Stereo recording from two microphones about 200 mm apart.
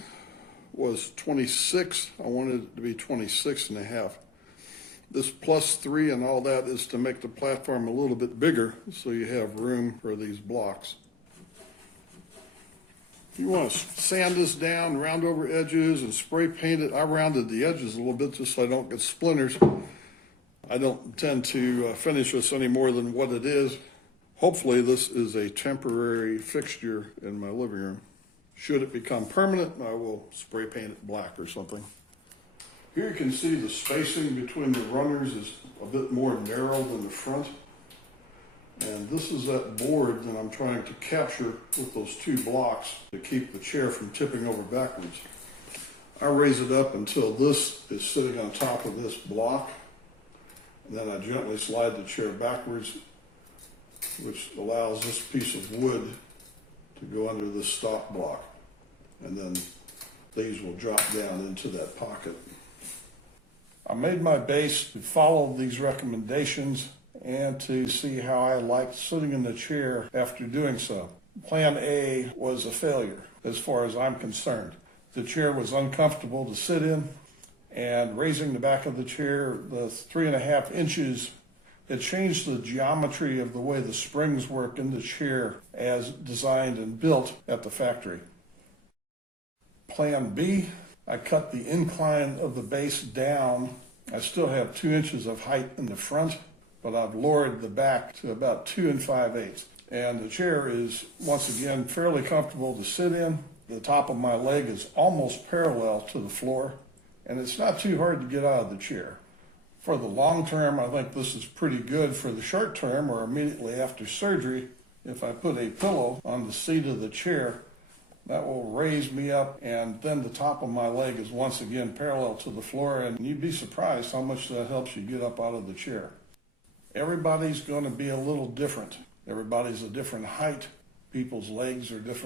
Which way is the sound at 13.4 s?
35° left (ahead or behind).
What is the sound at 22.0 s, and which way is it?
Speech, 45° left (ahead or behind).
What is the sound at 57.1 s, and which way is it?
A man's voice, 45° left (ahead or behind).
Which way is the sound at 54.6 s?
40° left (ahead or behind).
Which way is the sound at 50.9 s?
40° left (ahead or behind).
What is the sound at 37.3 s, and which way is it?
Speech, 50° left (ahead or behind).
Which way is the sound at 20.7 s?
40° left (ahead or behind).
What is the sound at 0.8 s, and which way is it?
Speech, 55° left (ahead or behind).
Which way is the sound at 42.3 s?
45° left (ahead or behind).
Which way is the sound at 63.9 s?
40° right (ahead or behind).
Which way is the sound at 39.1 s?
45° left (ahead or behind).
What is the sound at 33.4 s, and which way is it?
Speech, 45° left (ahead or behind).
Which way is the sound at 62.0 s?
50° left (ahead or behind).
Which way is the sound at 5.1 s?
55° left (ahead or behind).